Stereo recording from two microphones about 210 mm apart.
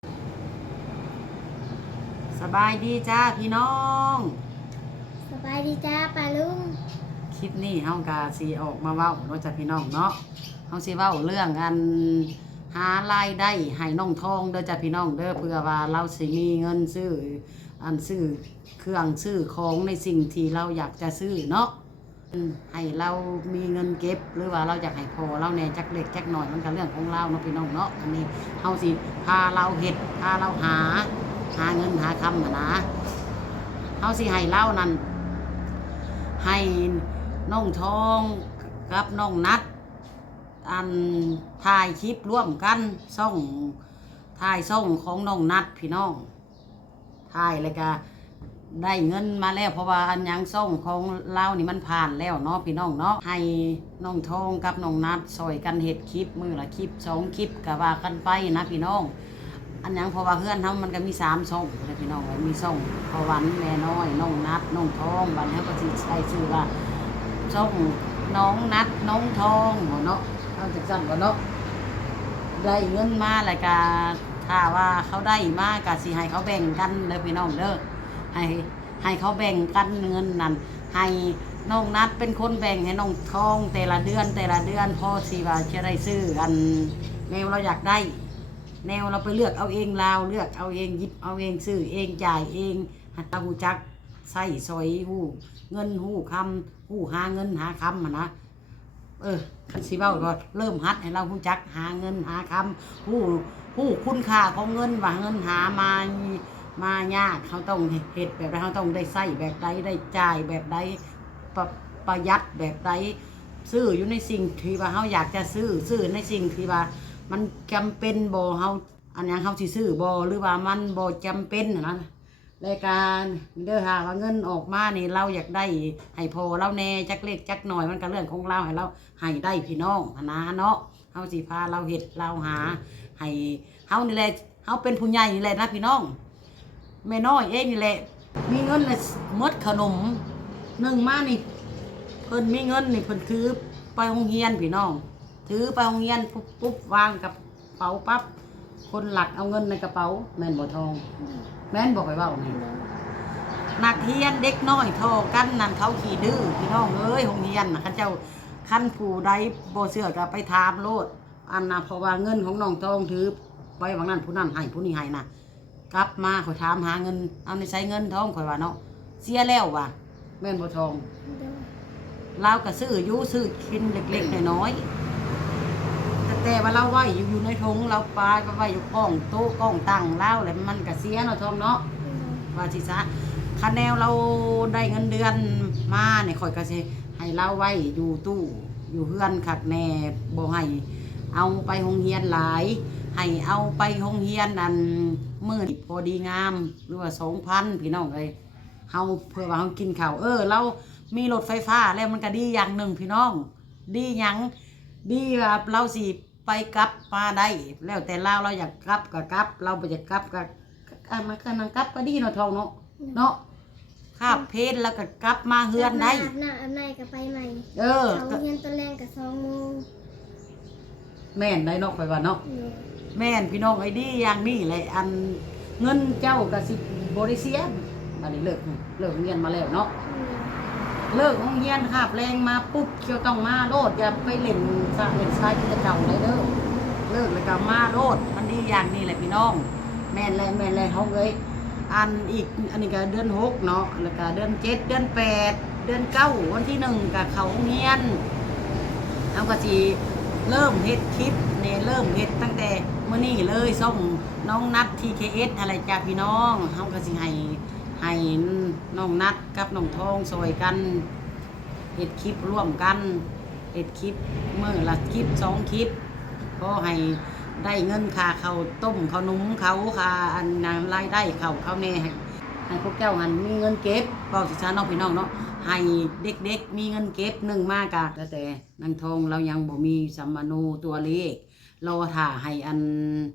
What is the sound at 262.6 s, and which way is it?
A woman's voice, centre (ahead or behind).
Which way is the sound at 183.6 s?
5° right (ahead or behind).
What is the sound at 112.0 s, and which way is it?
A woman's voice, 5° right (ahead or behind).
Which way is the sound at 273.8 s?
Centre (ahead or behind).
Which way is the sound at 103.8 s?
5° right (ahead or behind).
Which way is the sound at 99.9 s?
5° right (ahead or behind).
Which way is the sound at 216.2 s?
20° left (ahead or behind).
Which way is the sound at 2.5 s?
5° right (ahead or behind).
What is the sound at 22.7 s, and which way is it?
A woman's voice, 5° right (ahead or behind).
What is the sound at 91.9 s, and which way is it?
A woman's voice, 5° right (ahead or behind).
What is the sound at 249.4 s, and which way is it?
A woman's voice, 5° right (ahead or behind).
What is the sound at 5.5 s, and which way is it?
A child's voice, 15° left (ahead or behind).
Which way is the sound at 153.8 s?
5° right (ahead or behind).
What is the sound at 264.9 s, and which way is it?
A woman's voice, centre (ahead or behind).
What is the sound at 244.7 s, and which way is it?
A woman's voice, centre (ahead or behind).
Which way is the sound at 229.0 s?
Centre (ahead or behind).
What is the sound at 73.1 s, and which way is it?
A woman's voice, centre (ahead or behind).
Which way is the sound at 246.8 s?
Centre (ahead or behind).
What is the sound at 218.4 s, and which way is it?
A child's voice, 15° left (ahead or behind).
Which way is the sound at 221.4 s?
Centre (ahead or behind).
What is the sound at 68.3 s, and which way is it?
Speech, 5° right (ahead or behind).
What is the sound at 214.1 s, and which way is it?
A woman's voice, centre (ahead or behind).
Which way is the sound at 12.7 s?
Centre (ahead or behind).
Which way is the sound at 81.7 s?
5° right (ahead or behind).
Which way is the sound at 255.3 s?
5° right (ahead or behind).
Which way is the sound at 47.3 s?
5° right (ahead or behind).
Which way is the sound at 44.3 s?
5° right (ahead or behind).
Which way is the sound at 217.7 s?
Centre (ahead or behind).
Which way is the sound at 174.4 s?
Centre (ahead or behind).